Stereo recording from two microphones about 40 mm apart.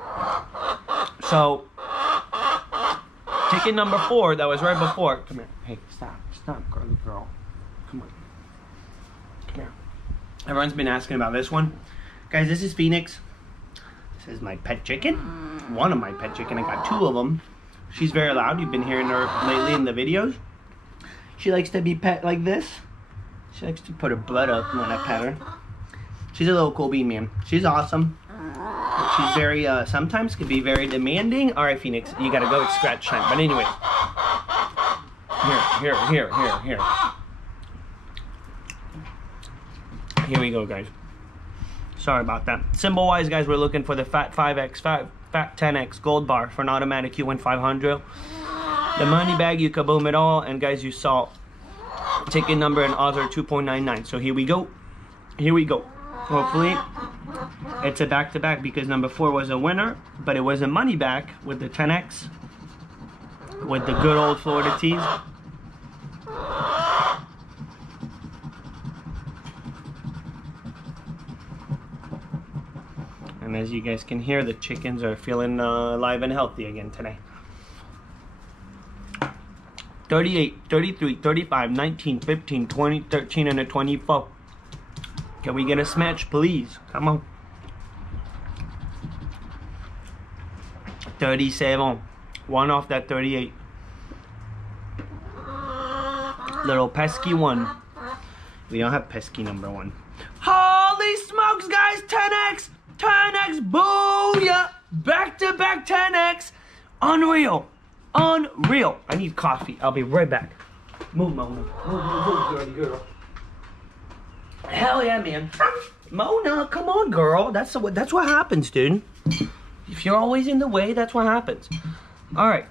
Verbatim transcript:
So, ticket number four, that was right before. Come here. Hey, stop. Stop, girly girl. Come on. Come here. Everyone's been asking about this one. Guys, this is Phoenix. This is my pet chicken. One of my pet chicken. I got two of them. She's very loud. You've been hearing her lately in the videos. She likes to be pet like this. She likes to put her butt up when I pet her. She's a little cool bee, man. She's awesome. She's very, uh, sometimes can be very demanding. All right, Phoenix, you gotta go. It's scratch time. But anyway, here, here, here, here, here. Here we go, guys. Sorry about that. Symbol-wise, guys, we're looking for the Fat five X, Fat, Fat ten X Gold Bar for an automatic Q one five hundred. The money bag, you kaboom it all. And guys, you saw ticket number and odds are two point nine nine. So here we go. Here we go. Hopefully, it's a back-to-back because number four was a winner, but it was a money back with the ten X, with the good old Florida tees. And as you guys can hear, the chickens are feeling uh, alive and healthy again today. thirty-eight, thirty-three, thirty-five, nineteen, fifteen, twenty, thirteen, and a twenty-four. Can we get a smash, please? Come on. thirty-seven. One off that thirty-eight. Little pesky one. We don't have pesky number one. Holy smokes, guys! ten X! ten X! Booyah! Back-to-back ten X! Unreal. Unreal. I need coffee. I'll be right back. Move, Mona. Move, move, move, girly girl. Hell yeah, man. Mona, come on, girl. That's what that's what happens, dude. If you're always in the way, that's what happens. All right,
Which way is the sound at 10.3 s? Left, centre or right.
Centre.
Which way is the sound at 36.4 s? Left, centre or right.
Centre.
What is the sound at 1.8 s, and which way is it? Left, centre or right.
Chicken, right.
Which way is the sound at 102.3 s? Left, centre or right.
Right.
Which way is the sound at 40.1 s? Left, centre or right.
Centre.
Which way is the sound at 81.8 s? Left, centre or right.
Right.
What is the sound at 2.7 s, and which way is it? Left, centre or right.
Speech, right.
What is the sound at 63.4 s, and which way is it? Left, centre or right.
Speech, right.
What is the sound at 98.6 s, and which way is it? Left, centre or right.
Speech, right.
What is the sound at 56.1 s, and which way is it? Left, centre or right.
Speech, centre.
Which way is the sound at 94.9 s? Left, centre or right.
Right.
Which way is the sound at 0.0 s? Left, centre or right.
Right.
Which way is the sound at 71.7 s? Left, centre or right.
Centre.